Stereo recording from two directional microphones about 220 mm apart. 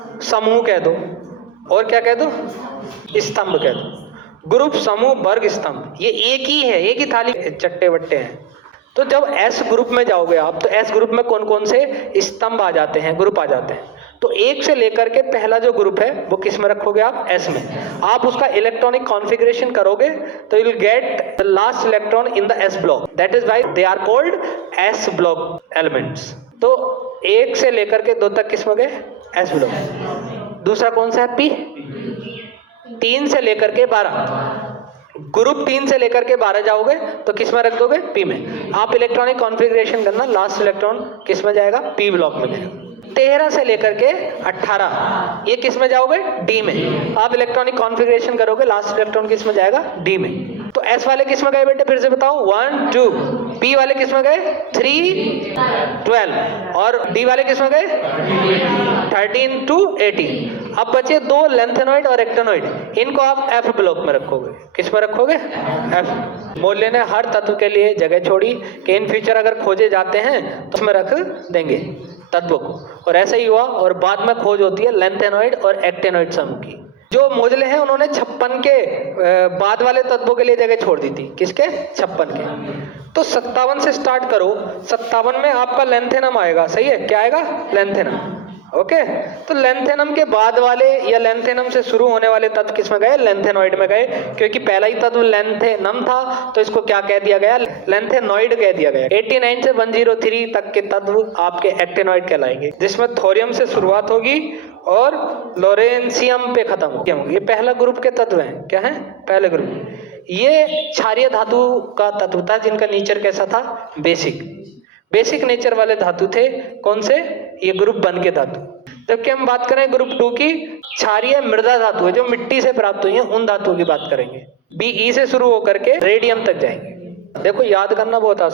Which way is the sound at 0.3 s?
50° right (ahead or behind).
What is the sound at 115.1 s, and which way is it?
A man's voice, 50° right (ahead or behind).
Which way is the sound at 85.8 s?
50° right (ahead or behind).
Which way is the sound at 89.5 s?
50° right (ahead or behind).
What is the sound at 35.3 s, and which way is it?
A man's voice, 50° right (ahead or behind).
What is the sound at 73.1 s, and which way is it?
A man's voice, 50° right (ahead or behind).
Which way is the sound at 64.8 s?
50° right (ahead or behind).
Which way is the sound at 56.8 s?
55° right (ahead or behind).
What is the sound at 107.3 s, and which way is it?
A man's voice, 50° right (ahead or behind).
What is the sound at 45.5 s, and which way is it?
A man's voice, 50° right (ahead or behind).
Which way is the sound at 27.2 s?
50° right (ahead or behind).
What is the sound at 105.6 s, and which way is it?
A man's voice, 50° right (ahead or behind).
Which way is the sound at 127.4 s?
50° right (ahead or behind).